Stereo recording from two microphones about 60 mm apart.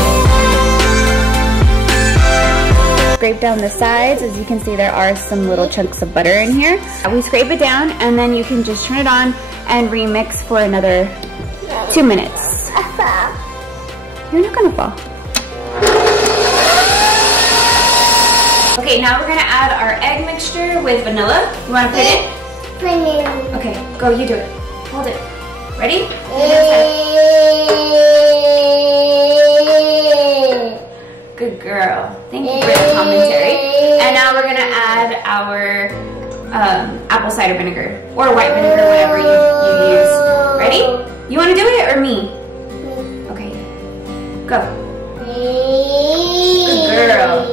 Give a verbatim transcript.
Scrape down the sides. As you can see, there are some little chunks of butter in here. We scrape it down and then you can just turn it on and remix for another two minutes. You're not gonna fall. Okay, now we're gonna add our egg mixture with vanilla. You wanna put it in? Put it in. Okay, go, you do it. Hold it. Ready? Good girl. Thank you for the commentary. And now we're gonna add our um, apple cider vinegar or white vinegar, whatever you, you use. Ready? You wanna do it or me? Okay, go. Good girl.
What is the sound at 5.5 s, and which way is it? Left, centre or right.
Speech, right.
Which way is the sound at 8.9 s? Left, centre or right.
Right.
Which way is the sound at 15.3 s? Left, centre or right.
Left.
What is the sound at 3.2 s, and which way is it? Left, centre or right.
Music, right.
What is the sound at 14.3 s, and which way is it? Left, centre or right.
Speech, right.